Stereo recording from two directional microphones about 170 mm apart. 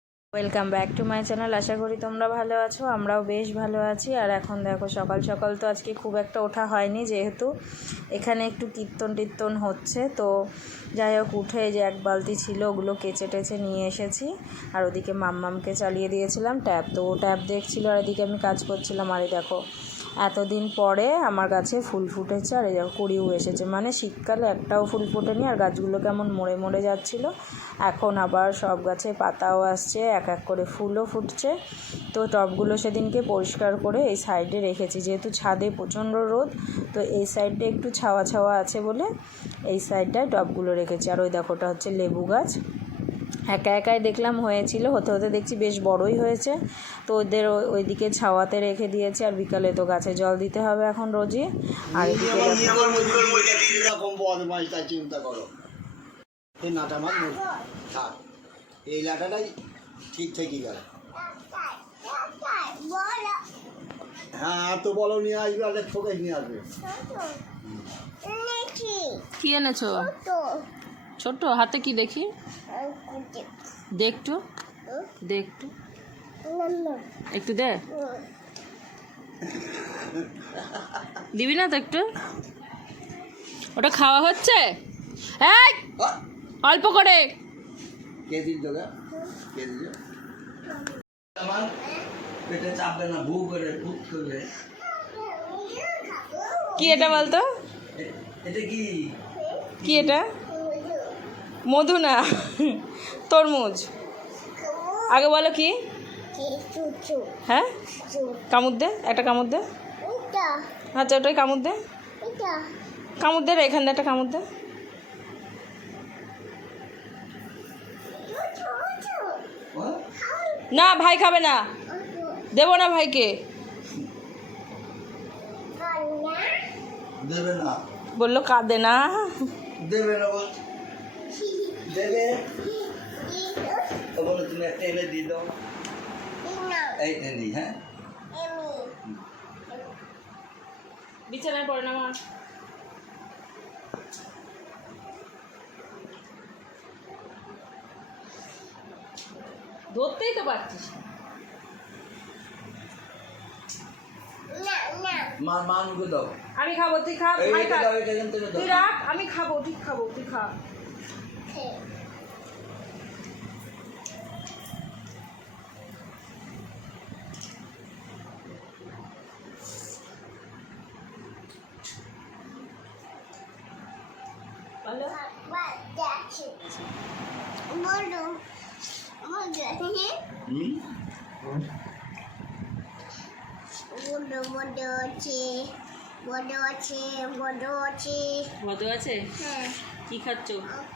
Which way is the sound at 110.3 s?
Centre (ahead or behind).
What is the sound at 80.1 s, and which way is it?
Speech, 15° right (ahead or behind).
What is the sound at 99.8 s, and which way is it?
A woman's voice, 5° right (ahead or behind).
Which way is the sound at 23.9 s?
20° left (ahead or behind).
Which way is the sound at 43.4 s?
15° left (ahead or behind).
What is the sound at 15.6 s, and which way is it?
A woman's voice, 15° left (ahead or behind).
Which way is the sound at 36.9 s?
15° left (ahead or behind).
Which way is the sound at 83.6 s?
35° right (ahead or behind).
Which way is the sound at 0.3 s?
15° left (ahead or behind).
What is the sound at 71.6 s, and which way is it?
Speech, 25° right (ahead or behind).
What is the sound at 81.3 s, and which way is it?
Speech, centre (ahead or behind).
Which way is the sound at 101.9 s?
Centre (ahead or behind).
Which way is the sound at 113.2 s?
Centre (ahead or behind).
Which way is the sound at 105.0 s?
Centre (ahead or behind).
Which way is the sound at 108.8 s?
Centre (ahead or behind).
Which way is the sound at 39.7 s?
15° left (ahead or behind).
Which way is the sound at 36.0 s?
Centre (ahead or behind).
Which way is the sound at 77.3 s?
10° right (ahead or behind).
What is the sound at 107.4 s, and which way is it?
A woman's voice, centre (ahead or behind).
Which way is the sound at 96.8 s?
5° right (ahead or behind).